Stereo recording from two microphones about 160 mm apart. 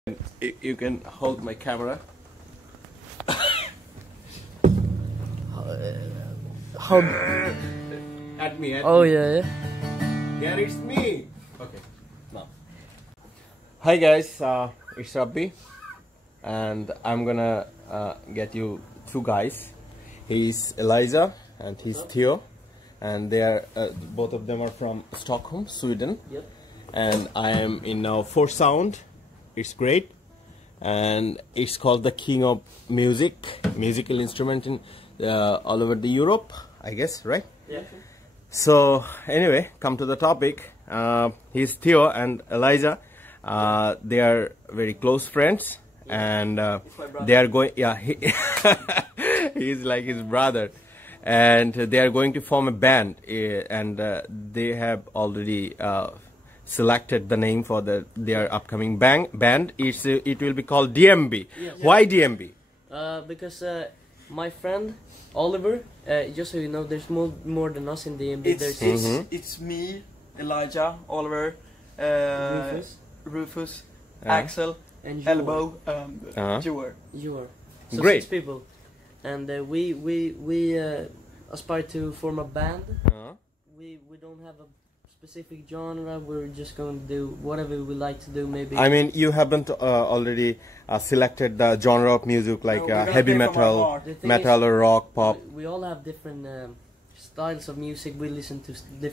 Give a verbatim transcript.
You can hold my camera. Hold. At me. At oh me. yeah, yeah. Here it's me. Okay. Now. Hi guys, uh, it's Rabbi, and I'm gonna uh, get you two guys. He's Elijah and he's Theo, and they are uh, both of them are from Stockholm, Sweden. Yep. And I am in now Four Sound. It's great, and it's called the king of music, musical instrument in uh, all over the Europe, I guess, right? Yeah. So anyway, come to the topic. Uh, he's Theo and Elijah. Uh, they are very close friends, yeah. and uh, they are going. Yeah, he he's like his brother, and they are going to form a band, and uh, they have already. Uh, selected the name for the their upcoming bang, band. It's uh, it will be called D M B. Yes. Why D M B? Uh, because uh, my friend Oliver, uh, just so you know, there's more more than us in D M B. It's there's it's, mm-hmm. it's me, Elijah, Oliver, uh, Rufus, Rufus uh, Axel, and Elbow, um, uh-huh. Jewar. Jewar. So great six people, and uh, we we we uh, aspire to form a band. Uh-huh. We we don't have a specific genre. We're just going to do whatever we like to do. Maybe I mean you haven't uh, already uh, selected the genre of music like no, uh, heavy metal metal is, or rock pop. We all have different um, styles of music. We listen to different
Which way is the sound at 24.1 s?
40° left (ahead or behind).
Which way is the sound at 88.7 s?
15° left (ahead or behind).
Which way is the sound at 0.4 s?
10° right (ahead or behind).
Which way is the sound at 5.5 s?
20° right (ahead or behind).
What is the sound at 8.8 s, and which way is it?
Music, 10° right (ahead or behind).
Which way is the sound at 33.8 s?
45° left (ahead or behind).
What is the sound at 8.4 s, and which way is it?
Speech, 10° left (ahead or behind).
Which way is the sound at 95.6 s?
10° right (ahead or behind).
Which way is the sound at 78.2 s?
5° right (ahead or behind).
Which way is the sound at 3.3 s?
30° left (ahead or behind).